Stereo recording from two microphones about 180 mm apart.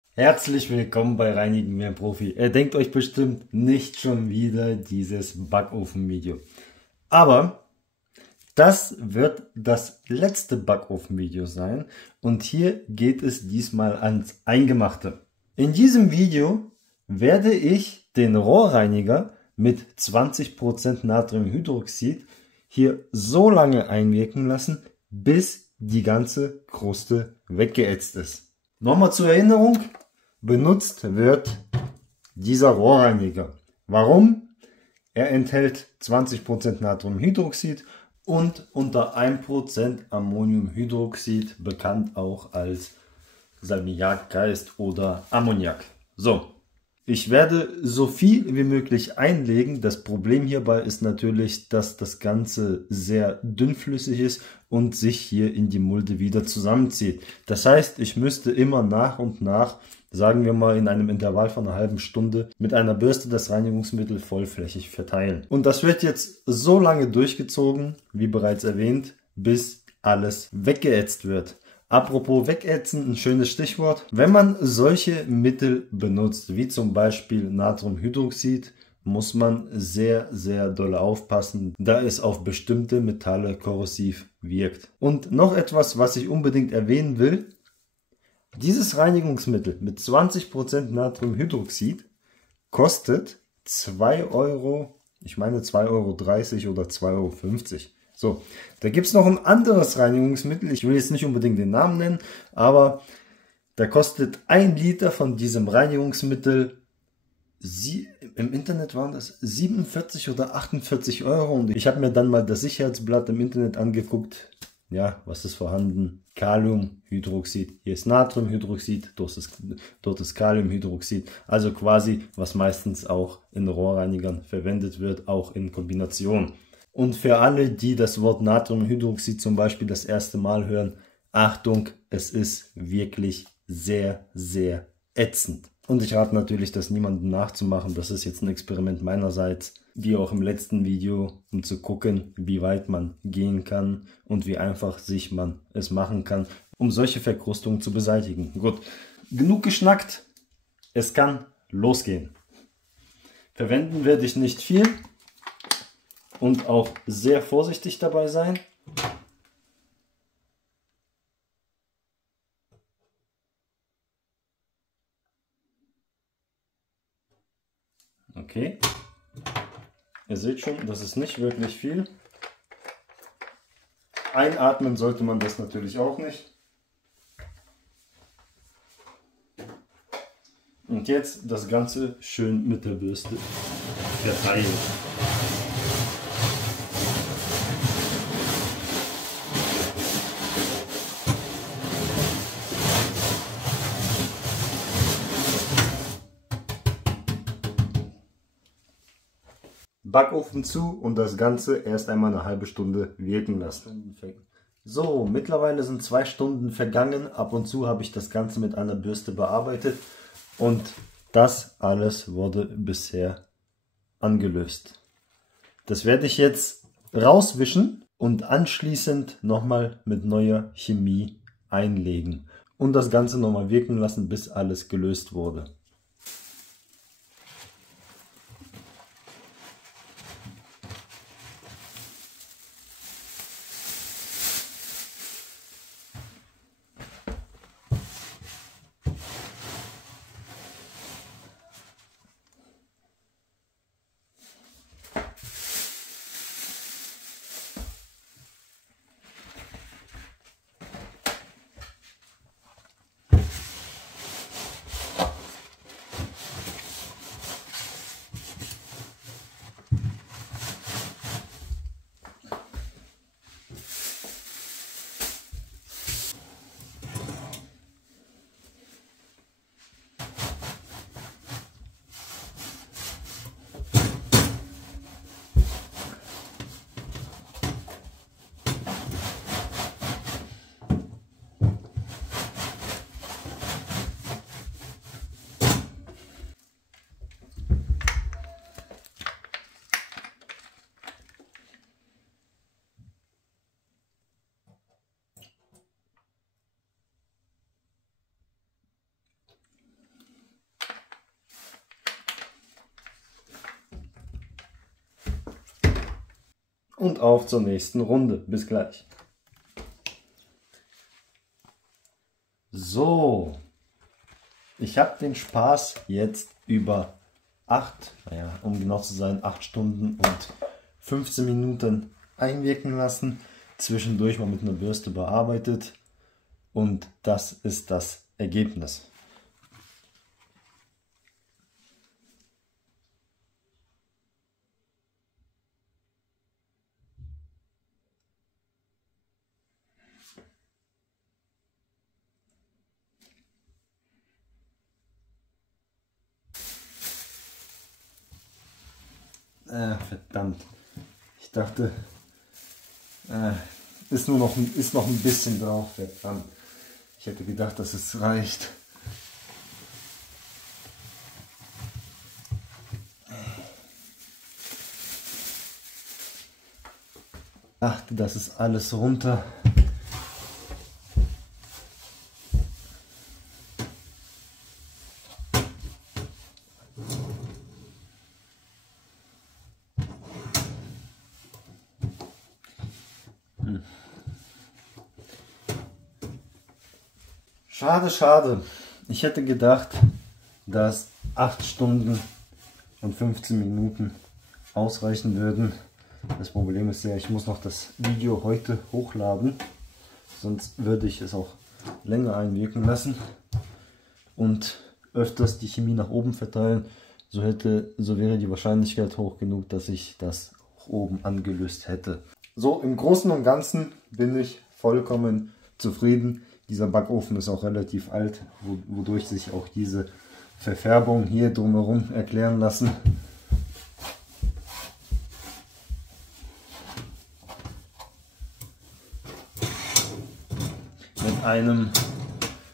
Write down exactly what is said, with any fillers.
Herzlich willkommen bei Reinigen mehr Profi. Ihr denkt euch bestimmt nicht schon wieder dieses Backofen-Video. Aber das wird das letzte Backofen-Video sein und hier geht es diesmal ans Eingemachte. In diesem Video werde ich den Rohrreiniger mit zwanzig Prozent Natriumhydroxid hier so lange einwirken lassen, bis die ganze Kruste weggeätzt ist. Nochmal zur Erinnerung, benutzt wird dieser Rohrreiniger. Warum? Er enthält zwanzig Prozent Natriumhydroxid und unter ein Prozent Ammoniumhydroxid, bekannt auch als Salmiakgeist oder Ammoniak. So, ich werde so viel wie möglich einlegen. Das Problem hierbei ist natürlich, dass das Ganze sehr dünnflüssig ist und sich hier in die Mulde wieder zusammenzieht. Das heißt, ich müsste immer nach und nach, sagen wir mal in einem Intervall von einer halben Stunde, mit einer Bürste das Reinigungsmittel vollflächig verteilen. Und das wird jetzt so lange durchgezogen, wie bereits erwähnt, bis alles weggeätzt wird. Apropos wegätzen, ein schönes Stichwort. Wenn man solche Mittel benutzt, wie zum Beispiel Natriumhydroxid, muss man sehr, sehr doll aufpassen, da es auf bestimmte Metalle korrosiv wirkt. Und noch etwas, was ich unbedingt erwähnen will. Dieses Reinigungsmittel mit zwanzig Prozent Natriumhydroxid kostet zwei Euro, ich meine zwei Euro dreißig oder zwei Euro fünfzig. So, da gibt es noch ein anderes Reinigungsmittel, ich will jetzt nicht unbedingt den Namen nennen, aber da kostet ein Liter von diesem Reinigungsmittel, sie, im Internet waren das siebenundvierzig oder achtundvierzig Euro und ich habe mir dann mal das Sicherheitsblatt im Internet angeguckt. Ja, was ist vorhanden? Kaliumhydroxid, hier ist Natriumhydroxid, dort ist, dort ist Kaliumhydroxid, also quasi, was meistens auch in Rohrreinigern verwendet wird, auch in Kombination. Und für alle, die das Wort Natriumhydroxid zum Beispiel das erste Mal hören, Achtung, es ist wirklich sehr, sehr ätzend. Und ich rate natürlich, das niemandem nachzumachen, das ist jetzt ein Experiment meinerseits, wie auch im letzten Video, um zu gucken, wie weit man gehen kann und wie einfach sich man es machen kann, um solche Verkrustungen zu beseitigen. Gut, genug geschnackt, es kann losgehen. Verwenden werde ich nicht viel. Und auch sehr vorsichtig dabei sein. Okay. Ihr seht schon, das ist nicht wirklich viel. Einatmen sollte man das natürlich auch nicht. Und jetzt das Ganze schön mit der Bürste verteilen. Backofen zu und das Ganze erst einmal eine halbe Stunde wirken lassen. So, mittlerweile sind zwei Stunden vergangen. Ab und zu habe ich das Ganze mit einer Bürste bearbeitet und das alles wurde bisher angelöst. Das werde ich jetzt rauswischen und anschließend nochmal mit neuer Chemie einlegen und das Ganze nochmal wirken lassen, bis alles gelöst wurde. Und auf zur nächsten Runde. Bis gleich. So, ich habe den Spaß jetzt über acht, naja, um genau zu sein, acht Stunden und fünfzehn Minuten einwirken lassen. Zwischendurch mal mit einer Bürste bearbeitet. Und das ist das Ergebnis. Ah, verdammt. Ich dachte, äh, ist nur noch, ist noch ein bisschen drauf. Verdammt. Ich hätte gedacht, dass es reicht. Ich dachte, das ist alles runter. Schade, schade. Ich hätte gedacht, dass acht Stunden und fünfzehn Minuten ausreichen würden. Das Problem ist ja, ich muss noch das Video heute hochladen. Sonst würde ich es auch länger einwirken lassen und öfters die Chemie nach oben verteilen. So, hätte, so wäre die Wahrscheinlichkeit hoch genug, dass ich das oben angelöst hätte. So, im Großen und Ganzen bin ich vollkommen zufrieden. Dieser Backofen ist auch relativ alt, wodurch sich auch diese Verfärbung hier drumherum erklären lassen. Mit einem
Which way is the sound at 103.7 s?
55° left (ahead or behind).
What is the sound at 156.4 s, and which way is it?
Speech, 40° left (ahead or behind).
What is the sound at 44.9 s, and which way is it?
Speech, 55° left (ahead or behind).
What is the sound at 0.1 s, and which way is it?
Speech, 50° left (ahead or behind).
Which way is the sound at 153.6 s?
45° left (ahead or behind).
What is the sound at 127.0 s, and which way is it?
Speech, 40° left (ahead or behind).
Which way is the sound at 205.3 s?
20° left (ahead or behind).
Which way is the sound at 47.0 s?
45° left (ahead or behind).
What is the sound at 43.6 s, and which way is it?
Speech, 25° left (ahead or behind).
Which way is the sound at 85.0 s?
45° left (ahead or behind).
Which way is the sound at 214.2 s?
30° left (ahead or behind).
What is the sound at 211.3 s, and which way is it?
Speech, 30° left (ahead or behind).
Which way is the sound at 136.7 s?
55° left (ahead or behind).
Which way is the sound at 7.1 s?
45° left (ahead or behind).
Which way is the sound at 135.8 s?
40° left (ahead or behind).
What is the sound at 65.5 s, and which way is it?
A man's voice, 45° left (ahead or behind).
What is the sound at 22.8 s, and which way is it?
Speech, 35° left (ahead or behind).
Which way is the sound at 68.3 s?
45° left (ahead or behind).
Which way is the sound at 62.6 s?
35° left (ahead or behind).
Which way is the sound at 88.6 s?
35° left (ahead or behind).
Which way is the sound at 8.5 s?
50° left (ahead or behind).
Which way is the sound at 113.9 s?
50° left (ahead or behind).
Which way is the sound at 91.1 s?
30° left (ahead or behind).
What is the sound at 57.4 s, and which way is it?
A man's voice, 40° left (ahead or behind).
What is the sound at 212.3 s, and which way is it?
Speech, 40° left (ahead or behind).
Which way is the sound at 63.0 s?
55° left (ahead or behind).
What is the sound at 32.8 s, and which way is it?
Speech, 40° left (ahead or behind).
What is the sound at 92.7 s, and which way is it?
Speech, 55° left (ahead or behind).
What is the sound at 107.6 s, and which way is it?
Speech, 50° left (ahead or behind).